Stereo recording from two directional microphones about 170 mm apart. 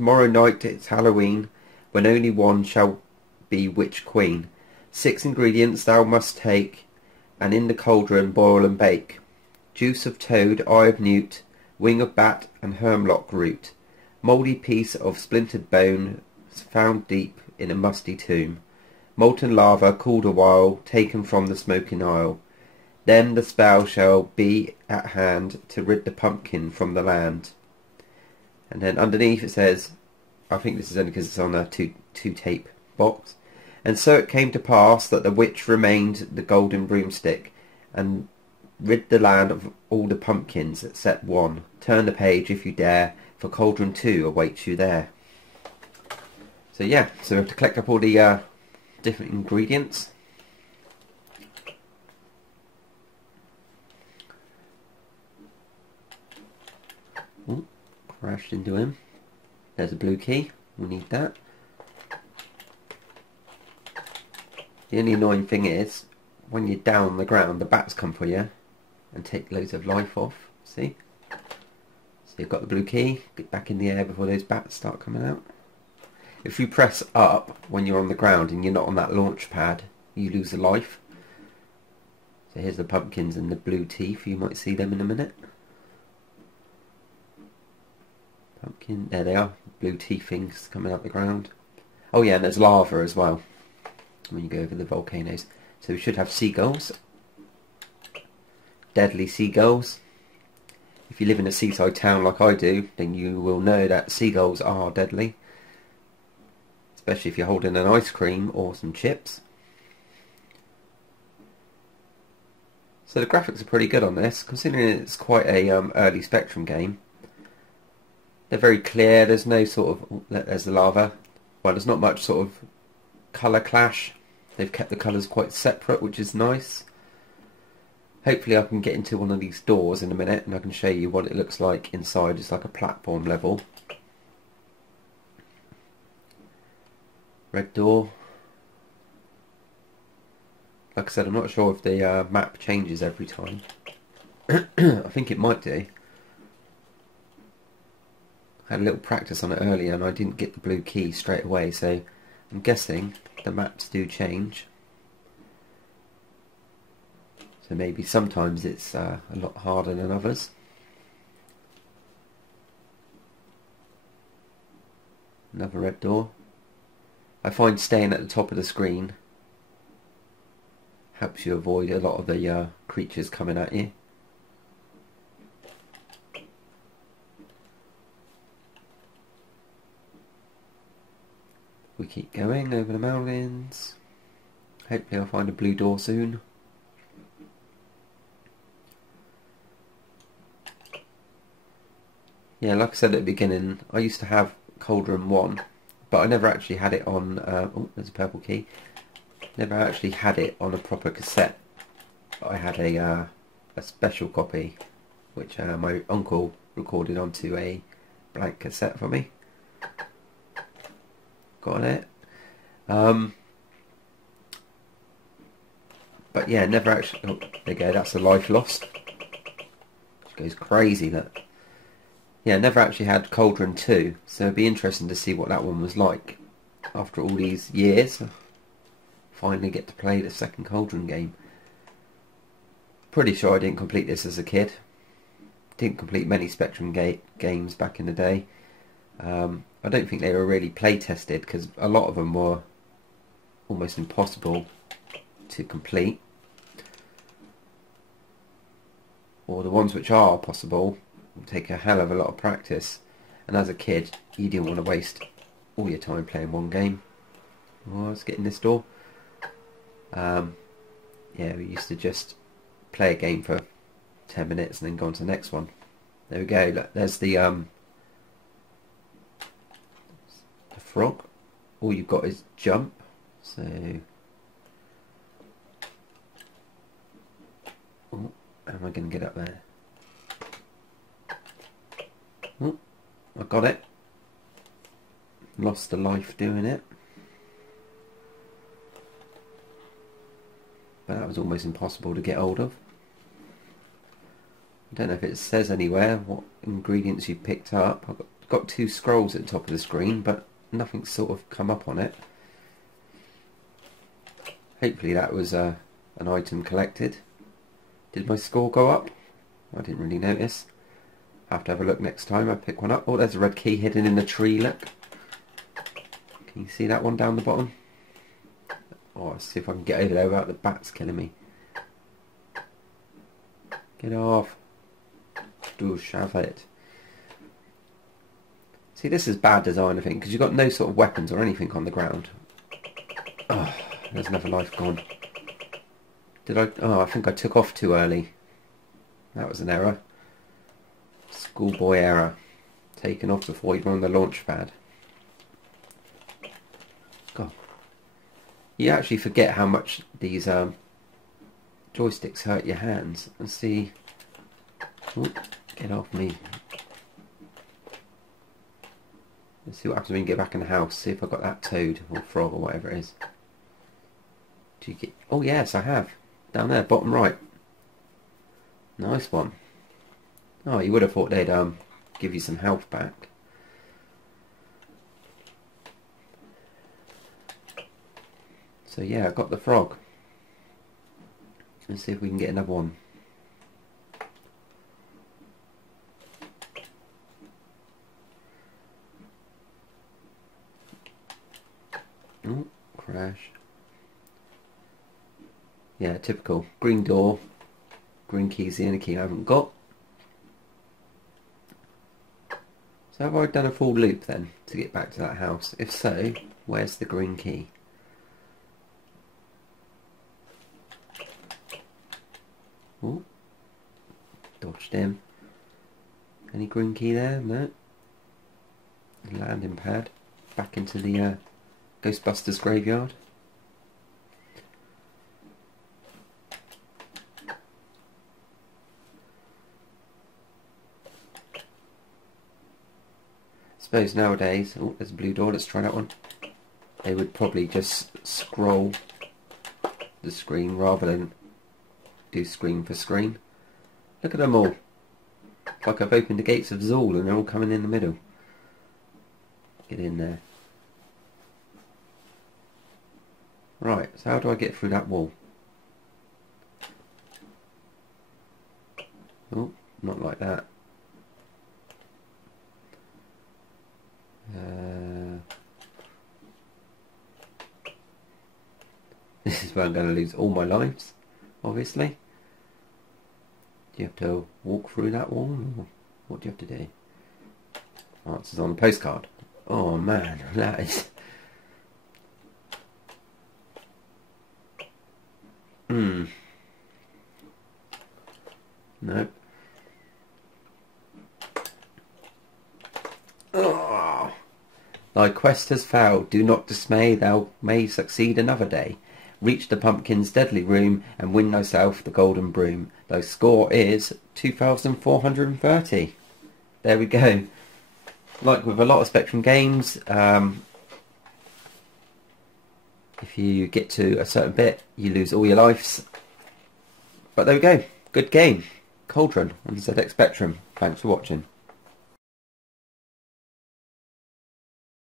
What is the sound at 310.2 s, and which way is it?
Speech, 60° left (ahead or behind).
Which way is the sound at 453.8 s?
60° left (ahead or behind).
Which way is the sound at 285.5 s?
60° left (ahead or behind).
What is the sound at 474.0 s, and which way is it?
Speech, 60° left (ahead or behind).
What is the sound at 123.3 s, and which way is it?
Speech, 55° left (ahead or behind).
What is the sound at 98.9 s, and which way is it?
Speech, 60° left (ahead or behind).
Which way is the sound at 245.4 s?
60° left (ahead or behind).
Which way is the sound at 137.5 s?
70° left (ahead or behind).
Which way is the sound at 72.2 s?
60° left (ahead or behind).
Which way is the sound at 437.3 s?
60° left (ahead or behind).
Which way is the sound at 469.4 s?
60° left (ahead or behind).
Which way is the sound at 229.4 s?
60° left (ahead or behind).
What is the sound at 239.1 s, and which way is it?
Speech, 60° left (ahead or behind).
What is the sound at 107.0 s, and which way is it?
Speech, 60° left (ahead or behind).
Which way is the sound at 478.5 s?
60° left (ahead or behind).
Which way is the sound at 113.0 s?
60° left (ahead or behind).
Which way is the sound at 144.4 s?
55° left (ahead or behind).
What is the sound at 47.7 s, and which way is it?
Speech, 60° left (ahead or behind).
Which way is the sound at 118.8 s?
60° left (ahead or behind).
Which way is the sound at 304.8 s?
60° left (ahead or behind).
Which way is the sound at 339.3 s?
60° left (ahead or behind).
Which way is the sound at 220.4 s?
60° left (ahead or behind).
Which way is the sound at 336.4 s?
60° left (ahead or behind).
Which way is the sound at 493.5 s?
60° left (ahead or behind).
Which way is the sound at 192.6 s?
60° left (ahead or behind).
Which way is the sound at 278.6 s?
60° left (ahead or behind).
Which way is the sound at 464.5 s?
60° left (ahead or behind).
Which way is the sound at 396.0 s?
60° left (ahead or behind).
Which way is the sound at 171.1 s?
60° left (ahead or behind).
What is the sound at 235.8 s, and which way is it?
Speech, 60° left (ahead or behind).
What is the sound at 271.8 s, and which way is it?
Speech, 60° left (ahead or behind).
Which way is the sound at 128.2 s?
65° left (ahead or behind).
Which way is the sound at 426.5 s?
40° left (ahead or behind).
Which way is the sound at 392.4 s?
60° left (ahead or behind).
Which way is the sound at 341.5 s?
55° left (ahead or behind).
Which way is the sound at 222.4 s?
60° left (ahead or behind).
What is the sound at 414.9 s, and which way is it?
Speech, 60° left (ahead or behind).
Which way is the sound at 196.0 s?
60° left (ahead or behind).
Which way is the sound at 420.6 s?
60° left (ahead or behind).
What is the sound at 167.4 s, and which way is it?
Speech, 60° left (ahead or behind).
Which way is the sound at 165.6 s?
65° left (ahead or behind).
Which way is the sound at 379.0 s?
60° left (ahead or behind).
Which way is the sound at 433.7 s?
60° left (ahead or behind).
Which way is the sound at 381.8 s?
60° left (ahead or behind).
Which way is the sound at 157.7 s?
60° left (ahead or behind).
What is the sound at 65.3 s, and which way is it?
Speech, 60° left (ahead or behind).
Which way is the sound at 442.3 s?
60° left (ahead or behind).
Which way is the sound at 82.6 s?
60° left (ahead or behind).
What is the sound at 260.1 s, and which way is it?
Speech, 60° left (ahead or behind).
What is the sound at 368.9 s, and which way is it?
Speech, 60° left (ahead or behind).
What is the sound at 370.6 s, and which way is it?
Speech, 65° left (ahead or behind).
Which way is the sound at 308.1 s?
60° left (ahead or behind).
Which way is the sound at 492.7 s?
35° left (ahead or behind).